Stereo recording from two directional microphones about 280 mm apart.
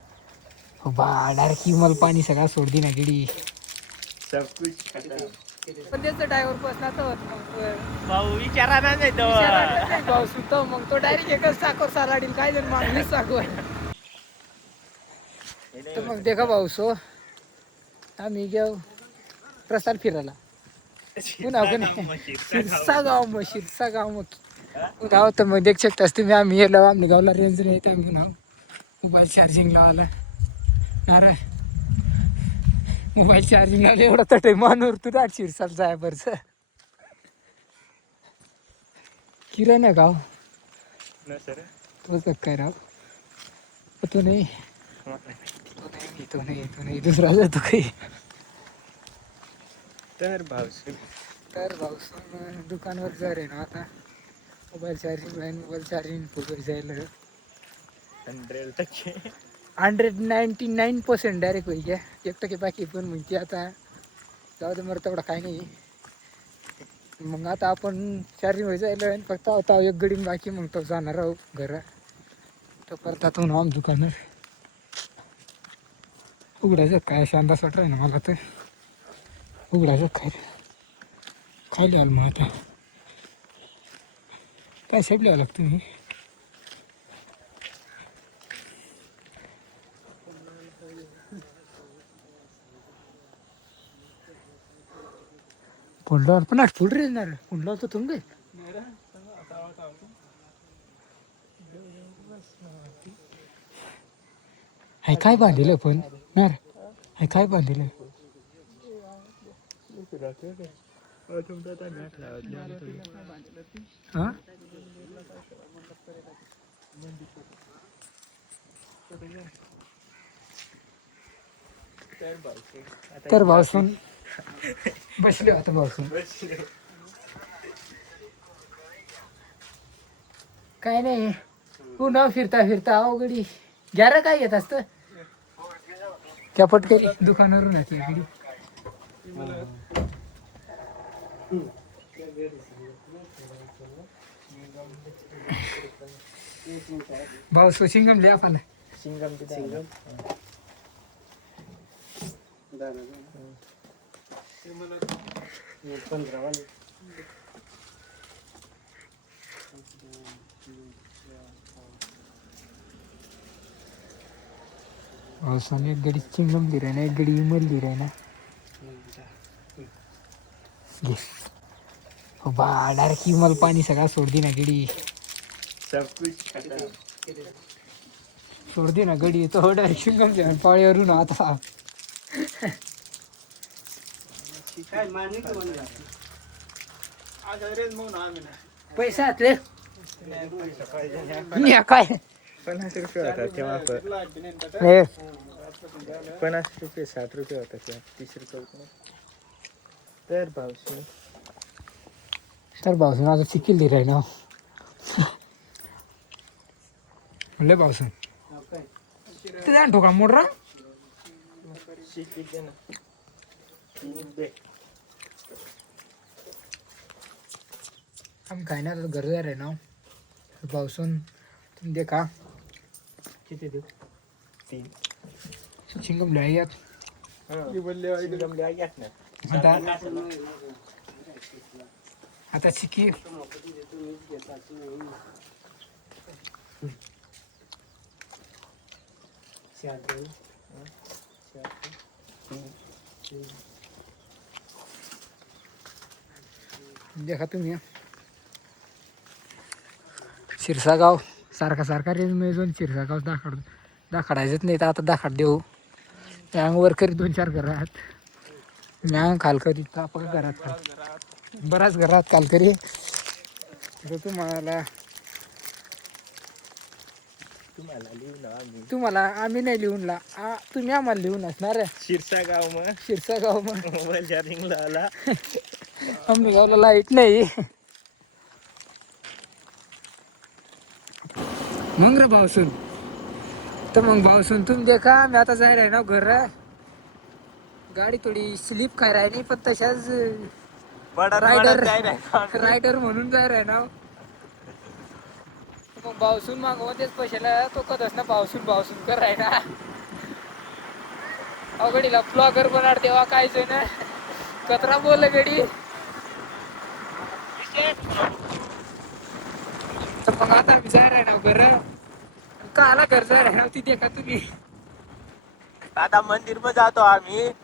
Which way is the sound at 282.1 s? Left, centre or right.
Right.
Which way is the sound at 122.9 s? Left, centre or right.
Centre.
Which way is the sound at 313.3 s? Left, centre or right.
Right.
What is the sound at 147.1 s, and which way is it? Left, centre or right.
Speech, left.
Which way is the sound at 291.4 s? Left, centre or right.
Centre.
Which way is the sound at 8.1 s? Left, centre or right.
Centre.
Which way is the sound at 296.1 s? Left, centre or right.
Centre.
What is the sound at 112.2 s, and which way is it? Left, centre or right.
Speech, centre.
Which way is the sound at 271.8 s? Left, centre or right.
Left.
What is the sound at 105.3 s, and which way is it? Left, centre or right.
Speech, centre.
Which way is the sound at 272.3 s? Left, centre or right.
Left.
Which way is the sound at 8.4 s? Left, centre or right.
Centre.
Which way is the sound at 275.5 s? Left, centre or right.
Right.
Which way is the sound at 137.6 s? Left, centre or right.
Left.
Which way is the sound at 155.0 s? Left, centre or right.
Right.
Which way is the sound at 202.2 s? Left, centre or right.
Centre.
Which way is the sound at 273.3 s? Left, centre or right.
Centre.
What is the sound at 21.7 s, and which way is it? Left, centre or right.
Speech, left.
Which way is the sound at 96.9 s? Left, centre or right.
Centre.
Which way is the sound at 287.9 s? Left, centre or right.
Centre.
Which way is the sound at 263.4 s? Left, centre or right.
Centre.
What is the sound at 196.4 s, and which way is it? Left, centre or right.
Speech, centre.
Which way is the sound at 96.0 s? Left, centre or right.
Centre.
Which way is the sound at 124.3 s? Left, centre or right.
Right.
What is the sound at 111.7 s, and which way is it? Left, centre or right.
Speech, centre.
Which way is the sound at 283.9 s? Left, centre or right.
Centre.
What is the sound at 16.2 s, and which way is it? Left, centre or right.
Speech, centre.